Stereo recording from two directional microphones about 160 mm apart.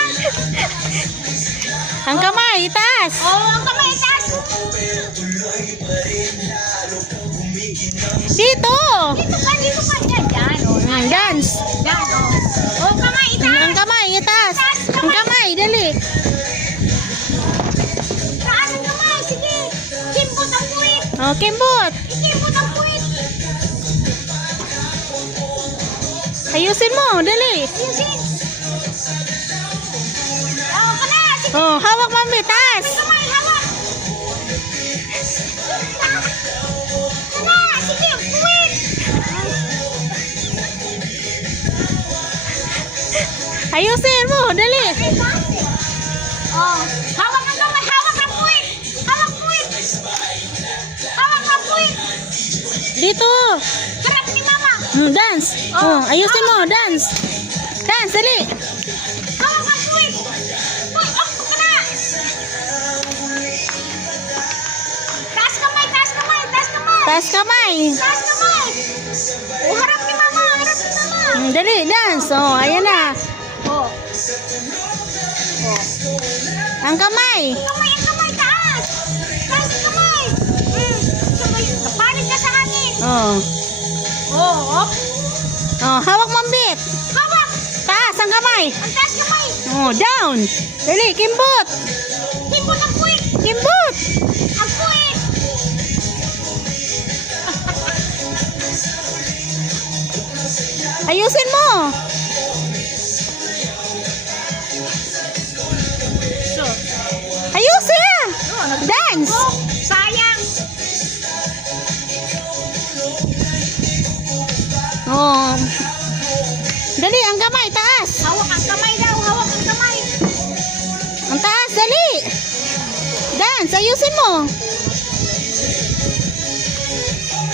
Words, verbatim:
Ang kamay, itaas. Oo, oh, ang kamay, itaas. Dito. Dito ka, dito ka. Diyan, diyan. Oh, mm, dance. Diyan, oh. Oh, kamay, itaas. Ang kamay, itaas. Ang kamay, dali. Taas ang kamay, sige. Kimbot ang puwit. Oh, kimbot. Ikimbot ang puwit. Ayusin mo, dali. Ayusin. Oh, hawak mami, taas. Kamay, hawak. Tara, sige, puwit. Ayusin mo, dali. Oh, hawak ang kamay, hawak ang puwit. Hawak puwit. Hawak ang puwit. Dito. Harap ni mama. Hmm, dance. Oh, oh ayusin hawak. Mo, dance. Dance, dali. Hawak ang puwit. Taas kamay. Taas kamay. Oh, harap ni mama, harap ni mama. Hmm, dali, dance. Oh, ayan na. Oh. Oh. Ang kamay. Ang kamay, ang kamay, taas. Taas ang kamay. Hmm. Papalit ka sa hangin. Oh. Oh, oh. Oh, hawak mambit. Hawak. Taas ang kamay. Ang taas kamay. Oh, down. Dali, kimbot. Kimbot ang puwit. Kimbot. Ang puwit. Ayusin mo. So, ayusin. Oh, dance. Oh, sayang. Oh. Dali, ang kamay, taas. Hawak ang kamay daw, hawak ang kamay. Ang taas, dali. Dance, ayusin mo.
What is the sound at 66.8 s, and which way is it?
A child's voice, 15° left (ahead or behind).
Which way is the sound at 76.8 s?
20° left (ahead or behind).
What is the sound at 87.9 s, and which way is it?
Music, 10° left (ahead or behind).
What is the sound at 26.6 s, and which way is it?
Speech, 10° left (ahead or behind).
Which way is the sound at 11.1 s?
15° left (ahead or behind).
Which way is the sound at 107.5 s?
15° left (ahead or behind).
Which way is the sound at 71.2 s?
15° left (ahead or behind).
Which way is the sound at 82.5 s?
15° left (ahead or behind).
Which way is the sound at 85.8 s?
15° left (ahead or behind).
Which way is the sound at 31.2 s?
15° left (ahead or behind).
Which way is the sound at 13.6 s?
25° left (ahead or behind).